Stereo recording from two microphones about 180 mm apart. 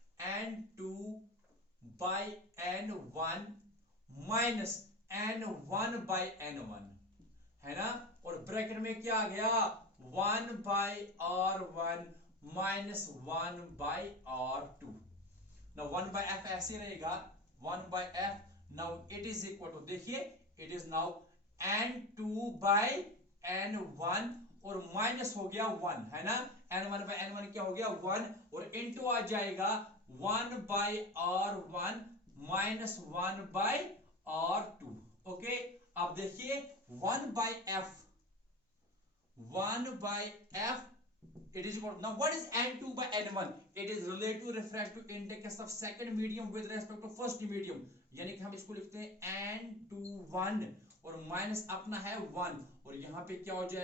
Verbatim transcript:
N two by N one minus N one by N one, है ना। और bracket में क्या आ गया, one by are one minus one by are to. Now one by F ऐसे रहेगा, one by F, now it is equal to, देखिए it is now N two by N one और माइनस हो गया one, है ना। N one by N one क्या हो गया, वन, और इनटू आ जाएगा one by are one minus one by are to. Okay, अब देखिए one by F, one by F it is equal, now what is n two by n one? It is related to refractive index of second medium with respect to first medium, यानी कि हम इसको लिखते हैं n two one और minus अपना है one, और यहाँ पे क्या हो जाएगा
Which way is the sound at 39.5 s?
20° right (ahead or behind).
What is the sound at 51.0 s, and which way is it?
Speech, 15° right (ahead or behind).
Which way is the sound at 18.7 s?
20° right (ahead or behind).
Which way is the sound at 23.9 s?
15° right (ahead or behind).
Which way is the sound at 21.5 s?
15° right (ahead or behind).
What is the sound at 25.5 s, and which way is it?
A man's voice, 15° right (ahead or behind).